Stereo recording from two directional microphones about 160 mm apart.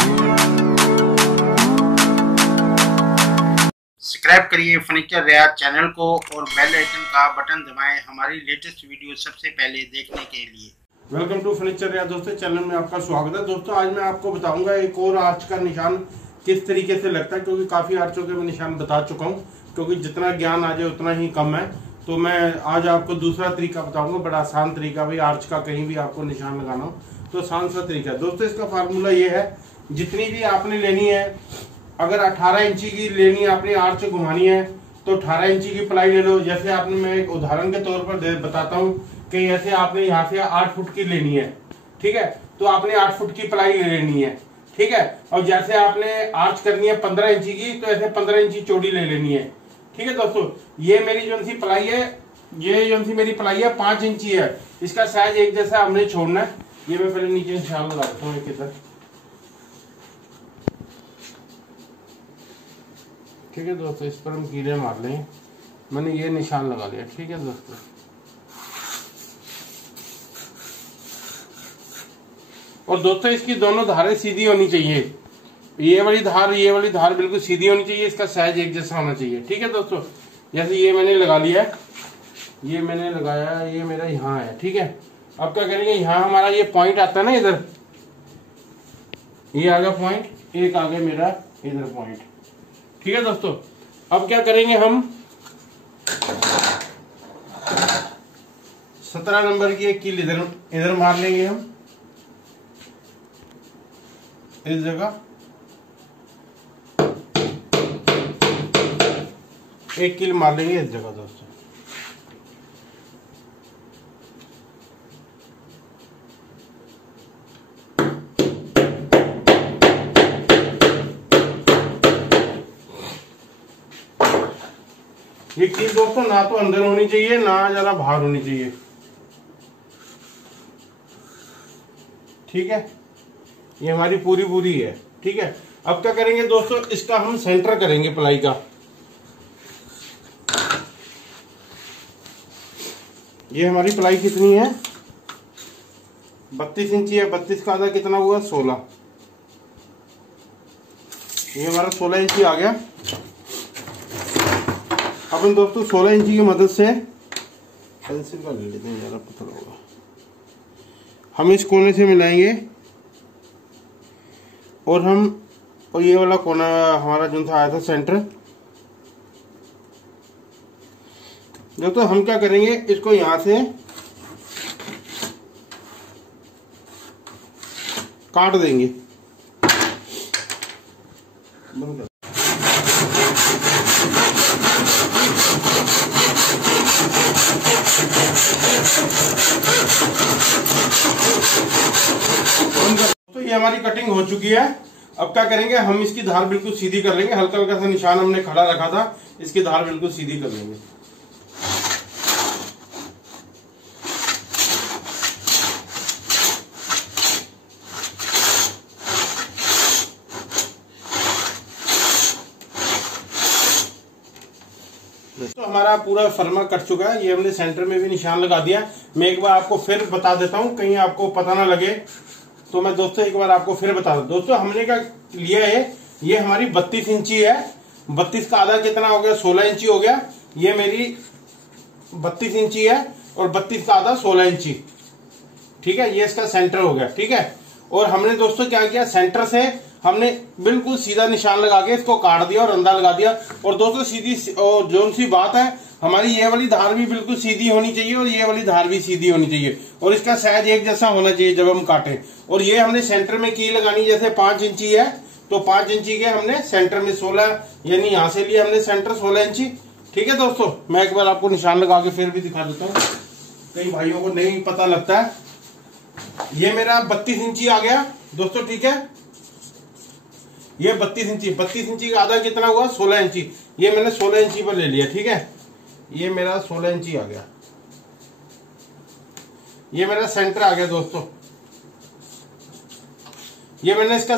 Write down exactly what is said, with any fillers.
Subscribe करिए furniture रियाज channel को और बेल आइकन का बटन दबाएं हमारी लेटेस्ट वीडियो सबसे पहले देखने के लिए। वेलकम टू फर्नीचर रियाज दोस्तों, चैनल में आपका स्वागत है। दोस्तों आज मैं आपको बताऊंगा एक और आर्च का निशान किस तरीके से लगता है, क्योंकि काफ़ी आर्चों के मैं निशान बता चुका हूँ, क्योंकि जितना ज्ञान आ जाए उतना ही कम है। तो मैं आज आपको दूसरा तरीका बताऊँगा, बड़ा आसान तरीका, भाई आर्च का कहीं भी आपको निशान लगाना हो तो आसान सा तरीका। दोस्तों इसका फार्मूला ये है, जितनी भी आपने लेनी है, अगर अठारह इंची की लेनी है आपने आर्च घुमानी है तो अठारह इंची की प्लाई ले लो। जैसे आपने, मैं एक उदाहरण के तौर पर बताता हूँ कि जैसे आपने यहाँ से आठ फुट की लेनी है, ठीक है, तो आपने आठ फुट की प्लाई लेनी है, ठीक है। और जैसे आपने आर्च करनी है पंद्रह इंची की तो ऐसे पंद्रह इंची चौड़ी ले लेनी है, ठीक है। दोस्तों ये मेरी जो सी प्लाई है, ये जो सी मेरी प्लाई है पांच इंची है, इसका साइज एक जैसा हमने छोड़ना है। ये मैं पहले नीचे निशान लगाता हूँ इधर, ठीक है दोस्तों। इस पर हम कीड़े मार लें, मैंने ये निशान लगा लिया, ठीक है दोस्तों। और दोस्तों इसकी दोनों धारें सीधी होनी चाहिए, ये वाली धार ये वाली धार बिल्कुल सीधी होनी चाहिए, इसका साइज एक जैसा होना चाहिए, ठीक है दोस्तों। जैसे ये मैंने लगा लिया है, ये मैंने लगाया, ये मेरा यहाँ है, ठीक है। अब क्या करेंगे, यहाँ हमारा ये पॉइंट आता है ना, इधर ये आ गया पॉइंट, एक आगे मेरा इधर पॉइंट, ठीक है दोस्तों। अब क्या करेंगे, हम सत्रह नंबर की एक कील इधर इधर मार लेंगे हम इस जगह, एक कील मार लेंगे इस जगह दोस्तों। ये कील दोस्तों ना तो अंदर होनी चाहिए ना ज्यादा बाहर होनी चाहिए, ठीक है। ये हमारी पूरी पूरी है, ठीक है। अब क्या करेंगे दोस्तों, इसका हम सेंटर करेंगे प्लाई का। ये हमारी प्लाई कितनी है, बत्तीस इंची है, बत्तीस का आधा कितना हुआ, सोलह। ये हमारा सोलह इंची आ गया। अब हम दोस्तों सोलह इंची की मदद से पेंसिल का ले लेते हैं, ज़्यादा पतला होगा। हम इस कोने से मिलाएंगे और हम और ये वाला कोना हमारा जो था आया था सेंटर। दोस्तों हम क्या करेंगे, इसको यहाँ से काट देंगे। बंद कर। तो ये हमारी कटिंग हो चुकी है। अब क्या करेंगे, हम इसकी धार बिल्कुल सीधी कर लेंगे। हल्का हल्का सा निशान हमने खड़ा रखा था, इसकी धार बिल्कुल सीधी कर लेंगे। तो हमारा पूरा फर्मा कट चुका है। ये हमने सेंटर में भी निशान लगा दिया। मैं एक बार आपको फिर बता देता हूँ, कहीं आपको पता ना लगे, तो मैं दोस्तों एक बार आपको फिर बता दूं। दोस्तों हमने क्या लिया है, ये हमारी बत्तीस इंची है, बत्तीस का आधा कितना हो गया, सोलह इंची हो गया। ये मेरी बत्तीस इंची है और बत्तीस का आधा सोलह इंची, ठीक है। ये इसका सेंटर हो गया, ठीक है। और हमने दोस्तों क्या किया, सेंटर से हमने बिल्कुल सीधा निशान लगा के इसको काट दिया और अंदर लगा दिया। और दोस्तों सीधी और जो सी बात है, हमारी ये वाली धार भी बिल्कुल सीधी होनी चाहिए और ये वाली धार भी सीधी होनी चाहिए और इसका साइज एक जैसा होना चाहिए जब हम काटें। और ये हमने सेंटर में की लगानी, जैसे पांच इंची है तो पांच इंची के हमने सेंटर में सोलह, यानी यहां से लिए हमने सेंटर सोलह इंची, ठीक है दोस्तों। मैं एक बार आपको निशान लगा के फिर भी दिखा देता हूँ, कई भाइयों को नहीं पता लगता है। ये मेरा बत्तीस इंची आ गया दोस्तों, ठीक है। ये बत्तीस इंची, बत्तीस इंची का आधा कितना हुआ, सोलह इंची। ये मैंने सोलह इंची पर ले लिया, ठीक है। ये मेरा सोलह इंची आ गया। ये मेरा सेंटर आ गया दोस्तों। ये मैंने इसका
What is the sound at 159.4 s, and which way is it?
Speech, 35° left (ahead or behind).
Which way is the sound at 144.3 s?
20° left (ahead or behind).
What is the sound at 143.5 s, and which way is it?
Speech, 45° left (ahead or behind).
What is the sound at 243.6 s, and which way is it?
A man's voice, 40° left (ahead or behind).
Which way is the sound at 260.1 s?
40° left (ahead or behind).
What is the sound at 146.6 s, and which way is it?
Speech, 20° left (ahead or behind).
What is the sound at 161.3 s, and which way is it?
Speech, 50° left (ahead or behind).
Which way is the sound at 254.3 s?
40° left (ahead or behind).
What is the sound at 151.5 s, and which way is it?
Speech, 5° left (ahead or behind).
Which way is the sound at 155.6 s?
25° left (ahead or behind).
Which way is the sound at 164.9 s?
40° left (ahead or behind).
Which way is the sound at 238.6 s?
35° left (ahead or behind).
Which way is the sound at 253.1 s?
45° left (ahead or behind).